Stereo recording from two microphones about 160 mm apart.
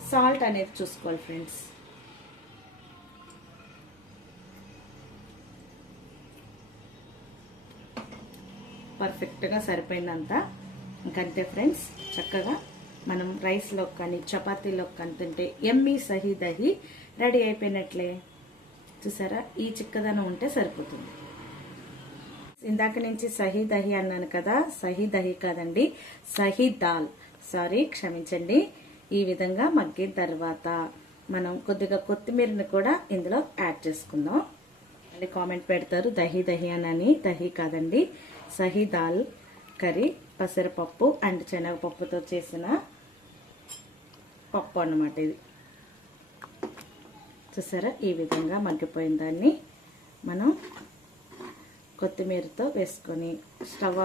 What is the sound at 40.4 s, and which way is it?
Speech, 65° left (ahead or behind).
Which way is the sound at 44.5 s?
55° left (ahead or behind).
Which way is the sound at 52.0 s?
65° left (ahead or behind).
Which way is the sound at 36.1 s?
70° left (ahead or behind).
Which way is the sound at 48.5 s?
55° left (ahead or behind).